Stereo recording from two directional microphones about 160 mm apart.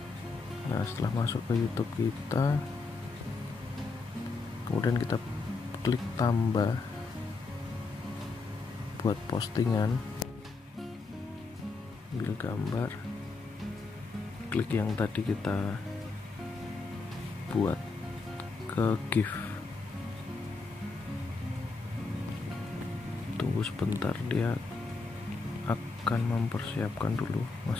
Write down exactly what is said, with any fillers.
Nah, setelah masuk ke YouTube kita, kemudian kita klik tambah buat postingan, ambil gambar, klik yang tadi kita buat ke GIF, tunggu sebentar, dia akan mempersiapkan dulu. Mas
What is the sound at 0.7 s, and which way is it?
Speech, 25° left (ahead or behind).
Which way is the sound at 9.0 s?
25° left (ahead or behind).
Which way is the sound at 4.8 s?
20° left (ahead or behind).